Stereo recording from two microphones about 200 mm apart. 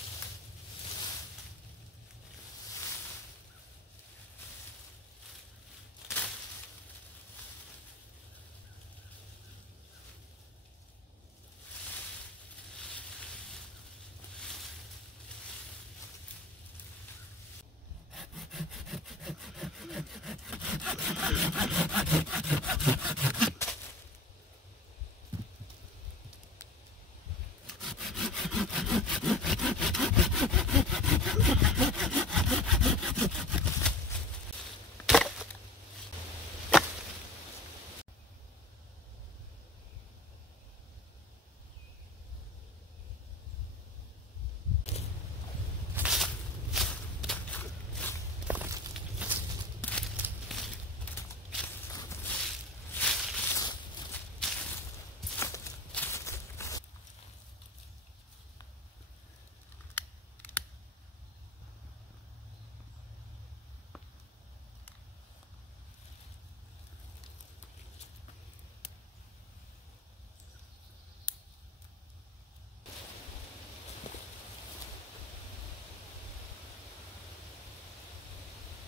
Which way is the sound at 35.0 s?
Centre (ahead or behind).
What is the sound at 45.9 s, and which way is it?
Walk, centre (ahead or behind).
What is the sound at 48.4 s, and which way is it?
Walk, 10° right (ahead or behind).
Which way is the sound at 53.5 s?
20° left (ahead or behind).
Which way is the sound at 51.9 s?
15° left (ahead or behind).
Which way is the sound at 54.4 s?
Centre (ahead or behind).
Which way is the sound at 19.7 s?
Centre (ahead or behind).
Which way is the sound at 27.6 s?
Centre (ahead or behind).